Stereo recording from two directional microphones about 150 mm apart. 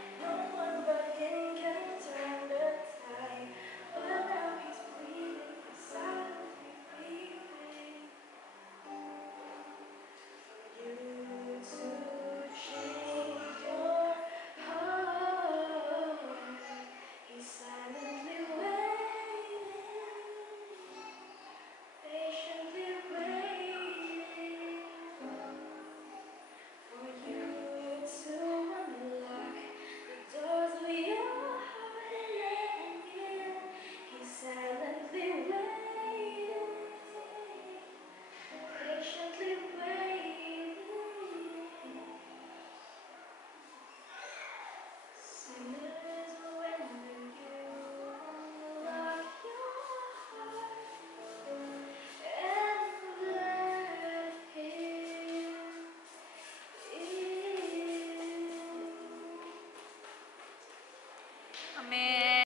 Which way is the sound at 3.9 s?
15° right (ahead or behind).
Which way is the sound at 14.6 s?
15° right (ahead or behind).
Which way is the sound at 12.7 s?
10° right (ahead or behind).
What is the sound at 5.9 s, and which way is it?
Music, 15° right (ahead or behind).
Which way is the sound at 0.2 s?
15° right (ahead or behind).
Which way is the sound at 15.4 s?
15° right (ahead or behind).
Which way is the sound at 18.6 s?
15° right (ahead or behind).